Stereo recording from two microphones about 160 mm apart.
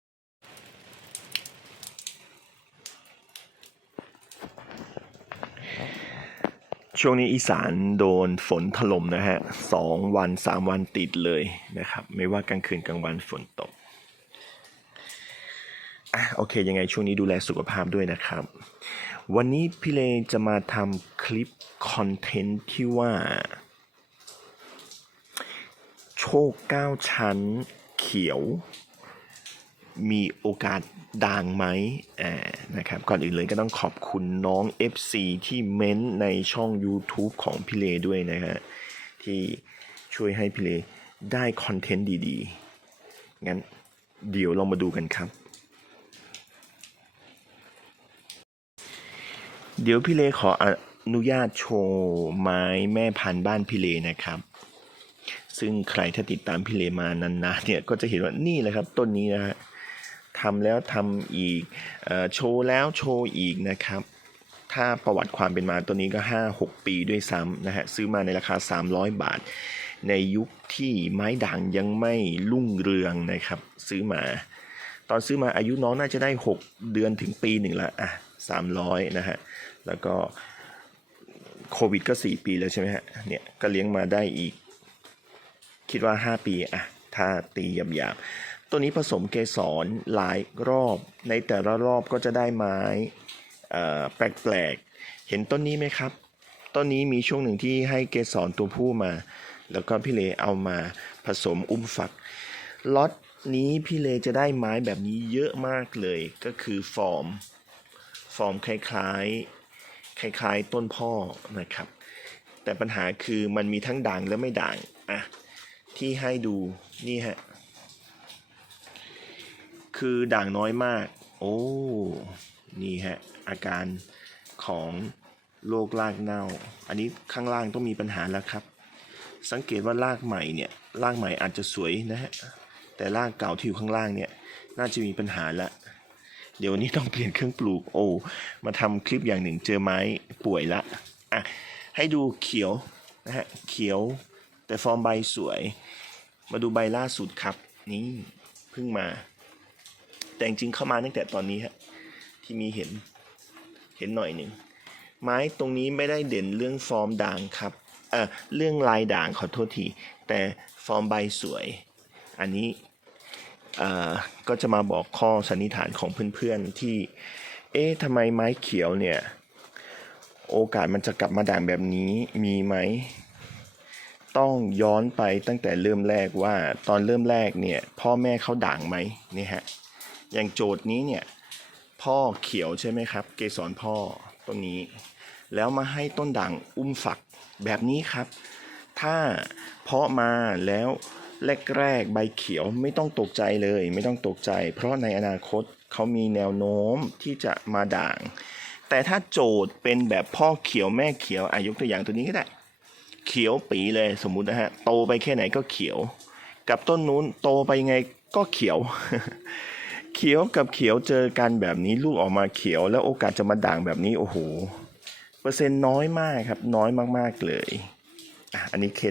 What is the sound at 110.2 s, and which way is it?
Speech, 10° left (ahead or behind).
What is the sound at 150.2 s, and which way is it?
Speech, 5° left (ahead or behind).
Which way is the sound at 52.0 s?
10° right (ahead or behind).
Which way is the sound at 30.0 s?
Centre (ahead or behind).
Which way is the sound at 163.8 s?
Centre (ahead or behind).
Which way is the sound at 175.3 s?
5° left (ahead or behind).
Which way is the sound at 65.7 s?
5° left (ahead or behind).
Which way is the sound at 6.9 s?
5° left (ahead or behind).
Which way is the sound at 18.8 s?
15° left (ahead or behind).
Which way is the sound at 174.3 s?
10° left (ahead or behind).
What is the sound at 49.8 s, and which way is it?
Speech, centre (ahead or behind).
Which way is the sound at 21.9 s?
5° left (ahead or behind).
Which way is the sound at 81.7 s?
15° left (ahead or behind).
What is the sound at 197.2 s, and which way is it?
Speech, 15° left (ahead or behind).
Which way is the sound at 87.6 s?
15° left (ahead or behind).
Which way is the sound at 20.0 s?
10° left (ahead or behind).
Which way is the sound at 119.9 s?
Centre (ahead or behind).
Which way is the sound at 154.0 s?
Centre (ahead or behind).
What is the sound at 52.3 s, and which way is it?
Speech, 5° left (ahead or behind).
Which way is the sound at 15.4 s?
10° left (ahead or behind).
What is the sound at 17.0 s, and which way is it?
Speech, centre (ahead or behind).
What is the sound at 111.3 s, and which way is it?
Speech, 5° left (ahead or behind).